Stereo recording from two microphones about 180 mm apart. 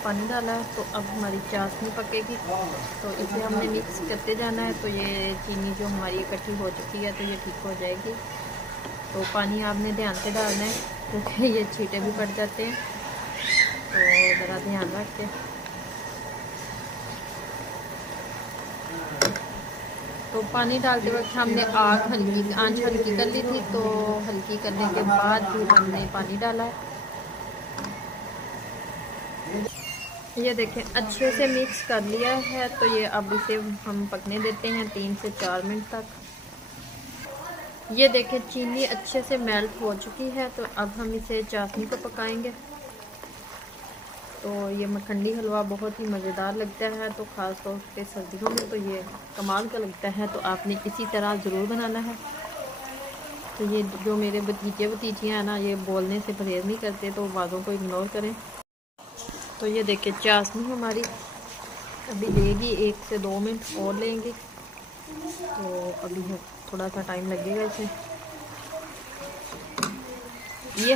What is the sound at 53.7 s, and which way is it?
Speech, 15° left (ahead or behind).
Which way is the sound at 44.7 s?
10° left (ahead or behind).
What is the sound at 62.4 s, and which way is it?
Speech, 15° left (ahead or behind).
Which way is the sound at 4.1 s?
15° left (ahead or behind).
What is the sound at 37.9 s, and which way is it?
A woman's voice, 10° left (ahead or behind).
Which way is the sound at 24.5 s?
15° left (ahead or behind).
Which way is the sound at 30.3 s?
10° left (ahead or behind).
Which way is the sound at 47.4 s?
15° left (ahead or behind).